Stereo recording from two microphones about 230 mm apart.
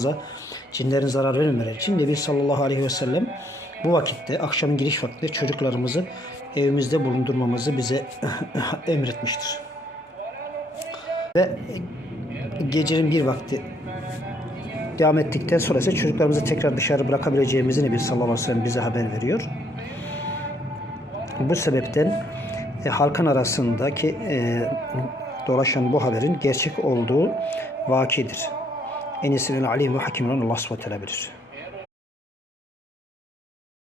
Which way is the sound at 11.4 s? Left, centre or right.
Centre.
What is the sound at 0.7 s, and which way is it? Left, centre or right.
Speech, centre.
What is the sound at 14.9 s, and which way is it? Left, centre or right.
Speech, centre.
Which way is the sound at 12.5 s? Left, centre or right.
Centre.